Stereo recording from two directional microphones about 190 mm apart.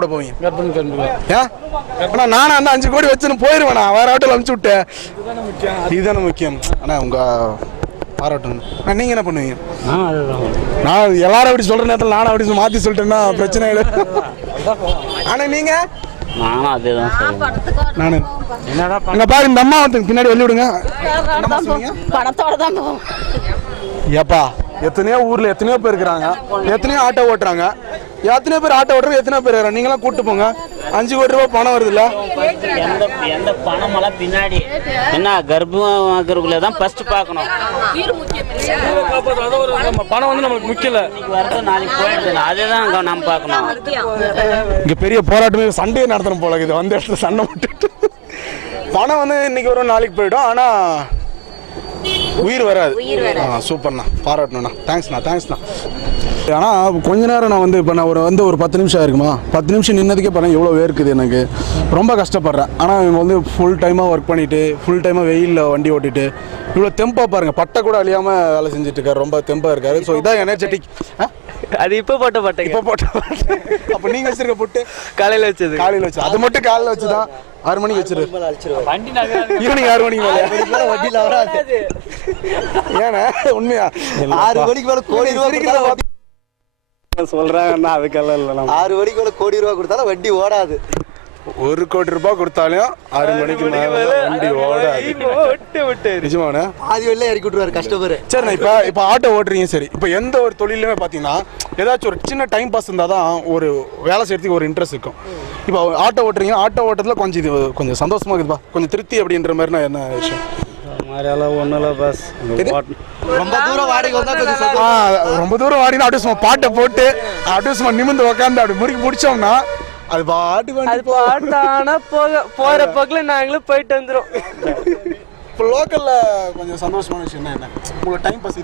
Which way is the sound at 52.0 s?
15° right (ahead or behind).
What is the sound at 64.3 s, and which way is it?
Speech, 15° right (ahead or behind).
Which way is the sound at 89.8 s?
30° right (ahead or behind).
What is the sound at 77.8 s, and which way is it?
Speech, 15° right (ahead or behind).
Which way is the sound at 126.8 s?
30° right (ahead or behind).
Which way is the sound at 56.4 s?
25° right (ahead or behind).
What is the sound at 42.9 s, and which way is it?
A man's voice, 15° right (ahead or behind).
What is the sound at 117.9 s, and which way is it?
Speech, 25° right (ahead or behind).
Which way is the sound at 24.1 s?
15° right (ahead or behind).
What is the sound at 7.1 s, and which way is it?
Speech, 35° right (ahead or behind).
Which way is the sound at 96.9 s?
15° right (ahead or behind).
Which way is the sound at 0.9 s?
15° right (ahead or behind).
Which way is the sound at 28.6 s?
25° right (ahead or behind).